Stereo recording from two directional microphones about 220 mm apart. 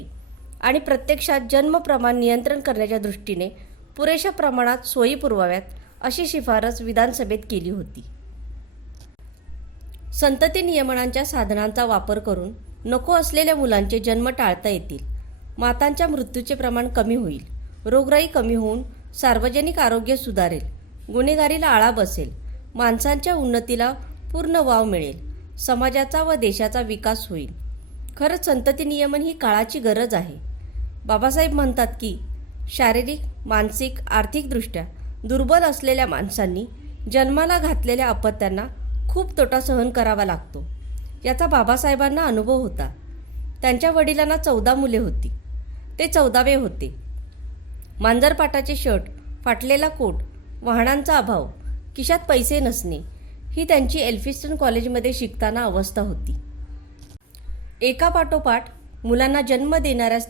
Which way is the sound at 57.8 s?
40° right (ahead or behind).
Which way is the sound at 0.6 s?
45° right (ahead or behind).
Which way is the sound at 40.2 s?
45° right (ahead or behind).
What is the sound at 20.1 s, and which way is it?
A woman's voice, 45° right (ahead or behind).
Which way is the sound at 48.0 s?
45° right (ahead or behind).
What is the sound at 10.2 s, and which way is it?
A woman's voice, 45° right (ahead or behind).